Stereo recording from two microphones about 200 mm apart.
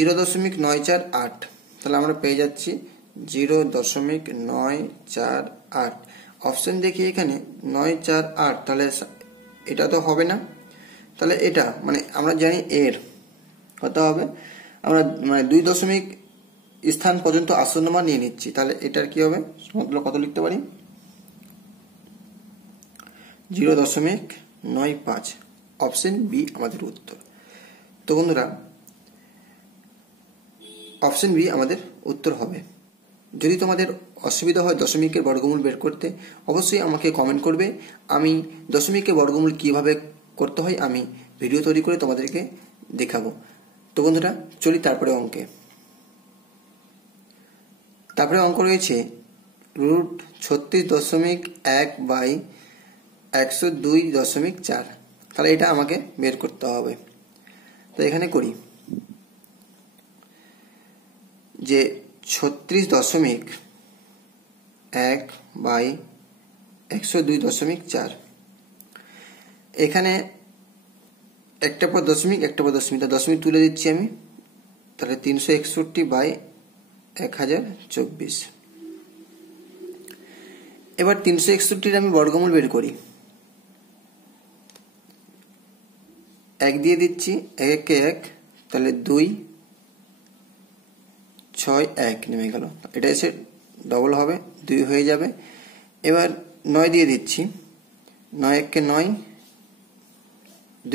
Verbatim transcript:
Zero দশমিক নয় চার আট, তাহলে আমরা পেয়ে যাচ্ছি জিরো দশমিক নয় চার আট। অপশন দেখি এখানে নয় চার আট, তাহলে এটা তো হবে না, তাহলে এটা মানে আমরা জানি এর কত হবে, আমরা মানে দুই দশমিক স্থান পর্যন্ত আসন্ন মান নিয়ে নিচ্ছি, তাহলে এটার কি হবে সমতুল্য কত লিখতে পারি জিরো দশমিক নয় পাঁচ। অপশন বি আমাদের উত্তর। তো বন্ধুরা অপশন বি আমাদের উত্তর হবে। যদি তোমাদের অসুবিধা হয় দশমিকের বর্গমূল বের করতে, অবশ্যই আমাকে কমেন্ট করবে, আমি দশমিকের বর্গমূল কিভাবে করতে হয় আমি ভিডিও তৈরি করে তোমাদেরকে দেখাবো। তো বন্ধুরা চলি তারপরে অঙ্কে। তারপরে অঙ্ক রয়েছে রুট ছত্রিশ দশমিক এক বাই একশো দুই দশমিক চার, তাহলে এটা আমাকে বের করতে হবে। তো এখানে করি যে ছত্রিশ দশমিক এক বাই একশো দুই দশমিক চার, এখানে একটা পর দশমিক একটা পর দশমিক, দশমিক তুলে দিচ্ছি আমি, তাহলে তিনশো একষট্টি বাই এক হাজার চব্বিশ। এবার তিনশো একষট্টির আমি বর্গমূল বের করি, এক দিয়ে দিচ্ছি, এক এক, তাহলে দুই ছয় এক নেমে গেল, এটা এসে ডবল হবে দুই হয়ে যাবে। এবার নয় দিয়ে দিচ্ছি, নয় এককে নয়,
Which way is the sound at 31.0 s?
50° right (ahead or behind).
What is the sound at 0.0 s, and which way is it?
Speech, 55° right (ahead or behind).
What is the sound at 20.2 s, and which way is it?
Speech, 35° right (ahead or behind).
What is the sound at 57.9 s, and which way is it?
Speech, 50° right (ahead or behind).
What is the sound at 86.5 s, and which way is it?
Speech, 45° right (ahead or behind).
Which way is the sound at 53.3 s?
50° right (ahead or behind).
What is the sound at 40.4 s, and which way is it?
Speech, 50° right (ahead or behind).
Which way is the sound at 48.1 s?
50° right (ahead or behind).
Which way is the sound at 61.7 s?
50° right (ahead or behind).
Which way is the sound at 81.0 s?
45° right (ahead or behind).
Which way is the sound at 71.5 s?
50° right (ahead or behind).